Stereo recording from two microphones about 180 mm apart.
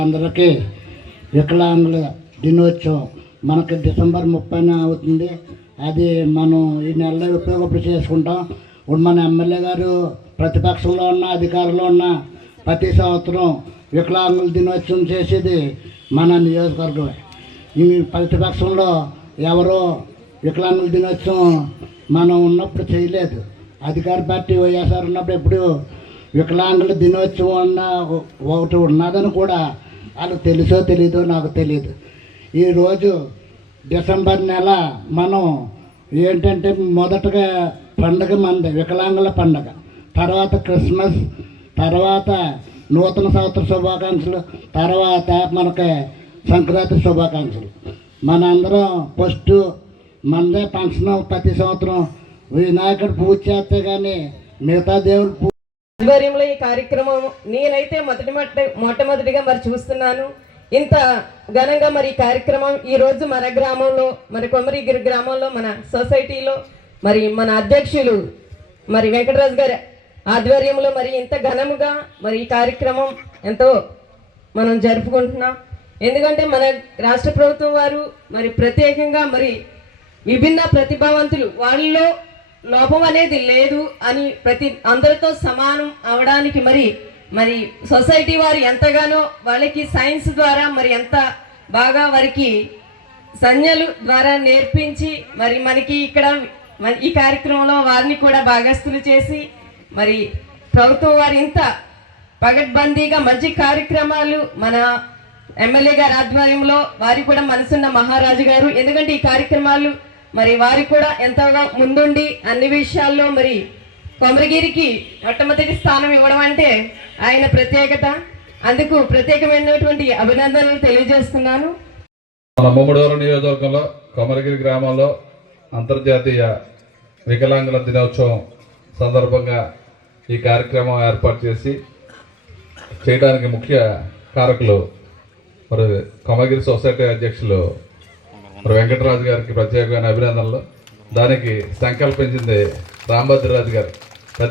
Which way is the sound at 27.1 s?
40° right (ahead or behind).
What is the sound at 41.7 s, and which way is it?
A man's voice, 40° right (ahead or behind).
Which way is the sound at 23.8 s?
40° right (ahead or behind).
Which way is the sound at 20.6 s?
40° right (ahead or behind).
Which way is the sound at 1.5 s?
35° right (ahead or behind).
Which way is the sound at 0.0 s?
35° right (ahead or behind).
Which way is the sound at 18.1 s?
40° right (ahead or behind).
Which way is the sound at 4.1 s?
35° right (ahead or behind).